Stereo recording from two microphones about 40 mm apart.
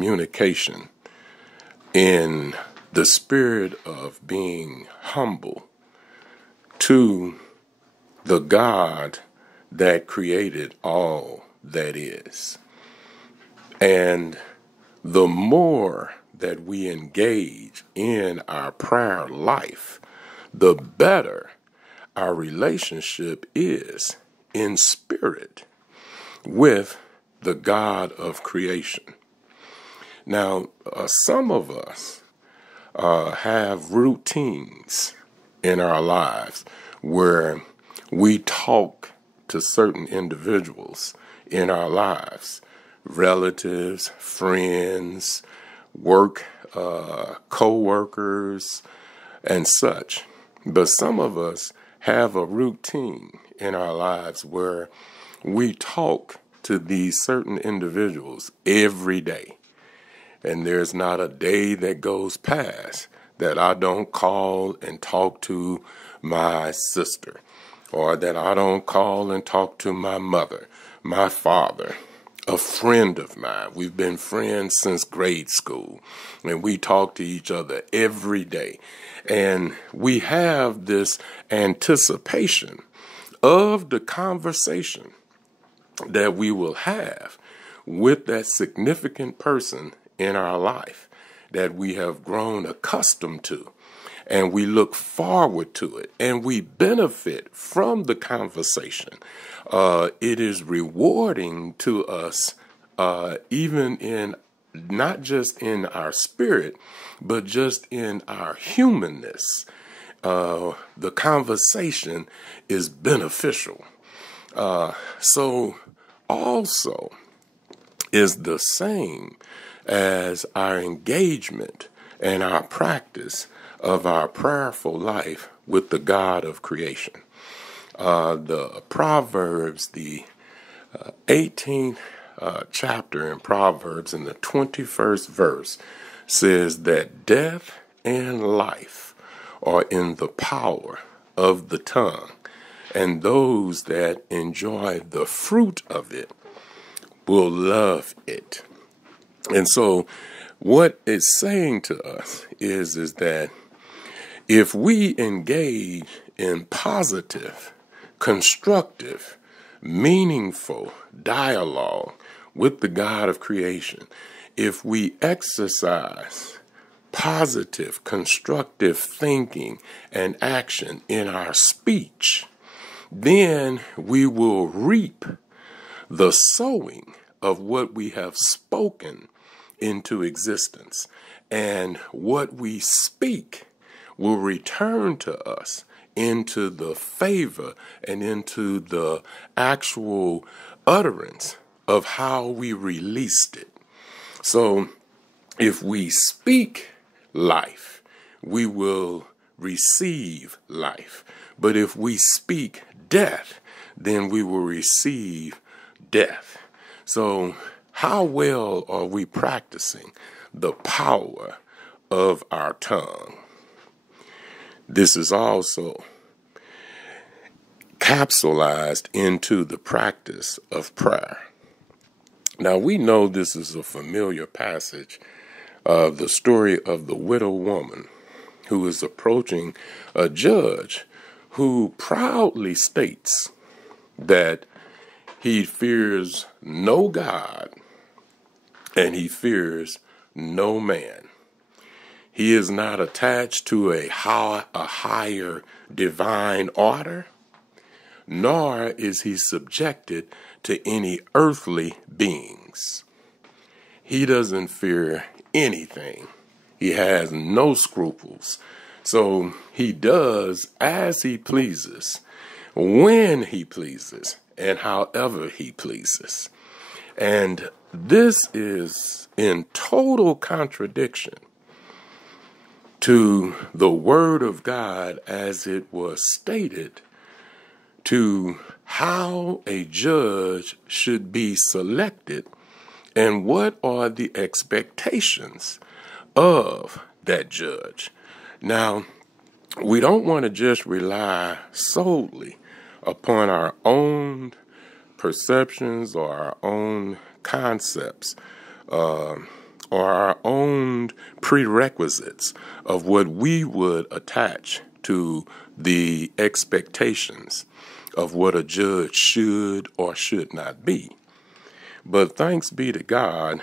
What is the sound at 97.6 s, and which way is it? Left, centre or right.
Speech, centre.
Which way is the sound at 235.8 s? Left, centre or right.
Right.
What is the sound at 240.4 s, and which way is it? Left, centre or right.
Speech, centre.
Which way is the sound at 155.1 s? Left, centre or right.
Centre.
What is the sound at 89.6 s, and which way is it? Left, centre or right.
Speech, centre.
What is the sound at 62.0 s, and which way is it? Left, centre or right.
Speech, right.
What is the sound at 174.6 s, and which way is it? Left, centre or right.
Speech, right.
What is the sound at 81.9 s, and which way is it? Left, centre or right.
Speech, centre.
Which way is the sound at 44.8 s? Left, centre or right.
Centre.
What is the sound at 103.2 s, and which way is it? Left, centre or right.
Speech, right.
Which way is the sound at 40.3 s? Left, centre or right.
Centre.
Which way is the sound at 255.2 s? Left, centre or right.
Centre.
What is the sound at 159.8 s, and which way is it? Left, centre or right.
Speech, centre.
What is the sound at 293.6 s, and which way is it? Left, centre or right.
Speech, right.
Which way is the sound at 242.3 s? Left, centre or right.
Centre.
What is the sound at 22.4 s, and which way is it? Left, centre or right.
Speech, centre.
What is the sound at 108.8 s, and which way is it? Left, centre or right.
Speech, centre.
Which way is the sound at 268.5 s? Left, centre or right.
Right.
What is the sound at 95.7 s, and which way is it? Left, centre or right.
Speech, centre.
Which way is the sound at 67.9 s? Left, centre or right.
Centre.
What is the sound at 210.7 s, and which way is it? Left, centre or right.
Speech, centre.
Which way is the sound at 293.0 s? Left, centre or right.
Centre.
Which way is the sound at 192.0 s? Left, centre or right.
Centre.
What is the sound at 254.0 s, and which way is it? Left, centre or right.
Speech, centre.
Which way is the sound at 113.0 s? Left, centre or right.
Centre.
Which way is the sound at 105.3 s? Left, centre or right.
Right.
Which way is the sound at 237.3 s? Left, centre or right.
Centre.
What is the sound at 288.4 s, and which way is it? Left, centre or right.
Speech, centre.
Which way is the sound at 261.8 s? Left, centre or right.
Centre.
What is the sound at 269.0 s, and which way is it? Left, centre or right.
Speech, centre.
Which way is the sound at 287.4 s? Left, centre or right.
Centre.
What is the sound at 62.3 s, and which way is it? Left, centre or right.
Speech, centre.